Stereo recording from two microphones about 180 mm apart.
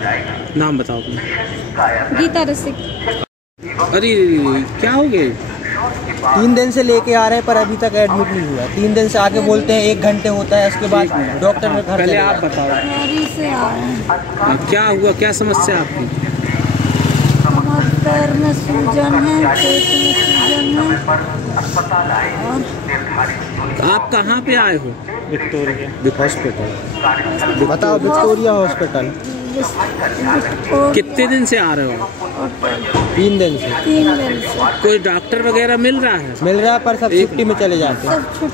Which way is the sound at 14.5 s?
60° right (ahead or behind).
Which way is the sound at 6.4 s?
20° left (ahead or behind).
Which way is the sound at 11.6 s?
65° right (ahead or behind).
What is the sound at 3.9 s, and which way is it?
Speech, 65° right (ahead or behind).